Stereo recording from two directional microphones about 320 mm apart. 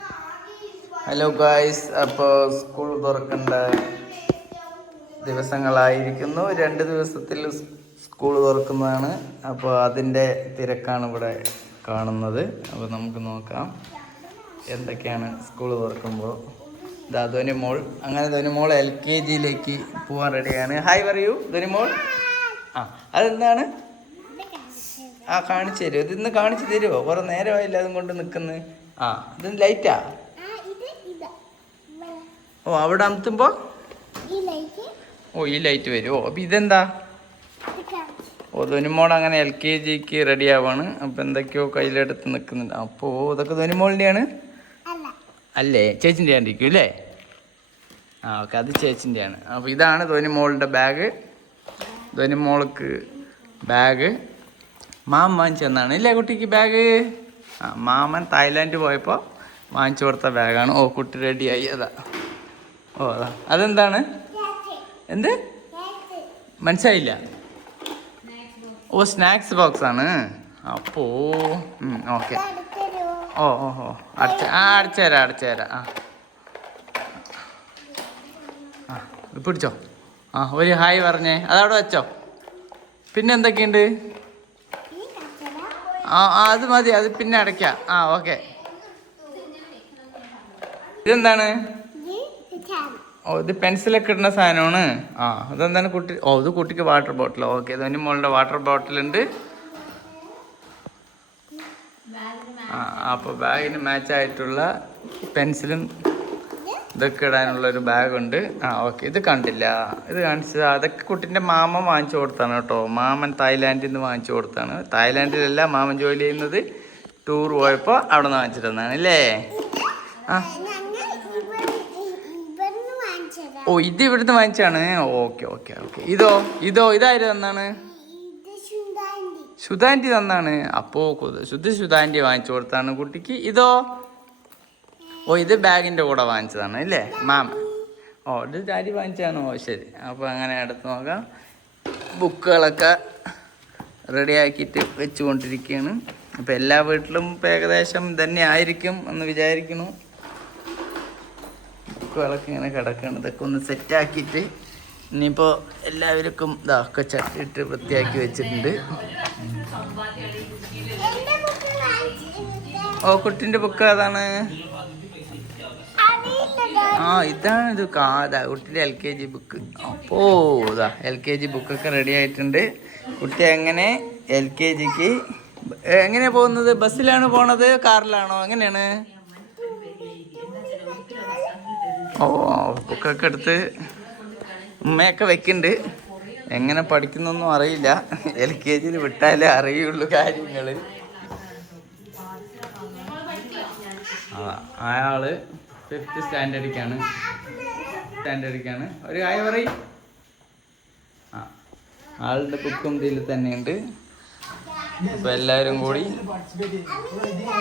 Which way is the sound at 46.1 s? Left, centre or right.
Right.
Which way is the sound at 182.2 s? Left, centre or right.
Centre.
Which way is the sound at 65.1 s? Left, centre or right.
Centre.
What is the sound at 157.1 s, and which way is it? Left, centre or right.
Speech, centre.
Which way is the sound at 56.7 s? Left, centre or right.
Centre.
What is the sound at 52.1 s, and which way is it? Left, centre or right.
Speech, centre.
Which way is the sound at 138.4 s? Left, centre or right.
Centre.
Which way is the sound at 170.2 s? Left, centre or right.
Centre.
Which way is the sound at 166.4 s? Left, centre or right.
Centre.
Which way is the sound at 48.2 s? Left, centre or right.
Centre.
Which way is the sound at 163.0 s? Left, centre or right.
Centre.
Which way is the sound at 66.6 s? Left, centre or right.
Centre.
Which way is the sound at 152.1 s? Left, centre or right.
Centre.